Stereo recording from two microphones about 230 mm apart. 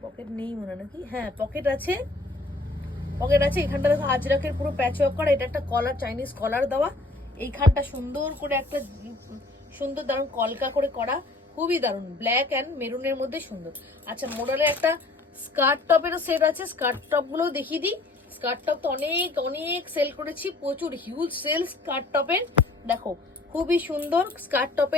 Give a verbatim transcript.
Pocket নেই মনে নাকি, হ্যাঁ পকেট আছে, পকেট আছে। এখানটা দেখো আজরাকের পুরো প্যাচ ওয়ার্ক করা, এটা একটা কলার, চাইনিজ কলার দেওয়া। এইখানটা সুন্দর করে একটা সুন্দর দারুণ কলকা করে করা, খুবই দারুণ, ব্ল্যাক অ্যান্ড মেরুনের মধ্যে সুন্দর। আচ্ছা মোডালে একটা স্কার্ট টপেরও সেট আছে, স্কার্ট টপগুলোও দেখিয়ে দিই। স্কার্ট টপ তো অনেক অনেক সেল করেছি, প্রচুর হিউজ সেল স্কার্ট টপের। দেখো খুবই সুন্দর স্কার্ট টপের।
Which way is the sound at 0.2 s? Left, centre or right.
Centre.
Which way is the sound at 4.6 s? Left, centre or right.
Centre.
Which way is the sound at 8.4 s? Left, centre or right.
Centre.